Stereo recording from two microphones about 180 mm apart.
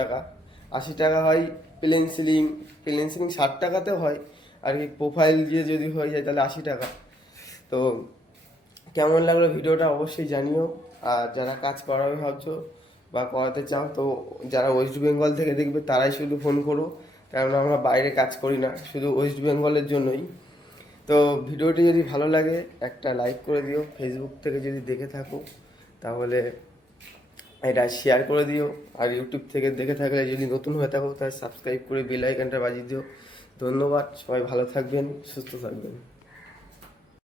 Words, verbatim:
টাকা, আশি টাকা হয় প্লেন সিলিং, প্লেন সিলিং ষাট টাকাতেও হয়, আর কি প্রোফাইল দিয়ে যদি হয়ে যায় তাহলে আশি টাকা। তো কেমন লাগলো ভিডিওটা অবশ্যই জানিও। আর যারা কাজ করাবে ভাবছো বা করাতে চাও, তো যারা ওয়েস্ট বেঙ্গল থেকে দেখবে তারাই শুধু ফোন করো, কারণ আমরা বাইরে কাজ করি না, শুধু ওয়েস্ট বেঙ্গলের জন্যই। তো ভিডিওটি যদি ভালো লাগে একটা লাইক করে দিও, ফেসবুক থেকে যদি দেখে থাকো তাহলে এটা শেয়ার করে দিও, আর ইউটিউব থেকে দেখে থাকলে যদি নতুন হয়ে থাকো তাহলে সাবস্ক্রাইব করে বেল আইকনটা বাজিয়ে দিও। ধন্যবাদ, সবাই ভালো থাকবেন, সুস্থ থাকবেন।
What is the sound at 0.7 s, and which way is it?
A man's voice, 25° left (ahead or behind).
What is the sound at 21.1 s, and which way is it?
Speech, 25° left (ahead or behind).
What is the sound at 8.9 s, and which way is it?
A man's voice, 20° left (ahead or behind).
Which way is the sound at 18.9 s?
25° left (ahead or behind).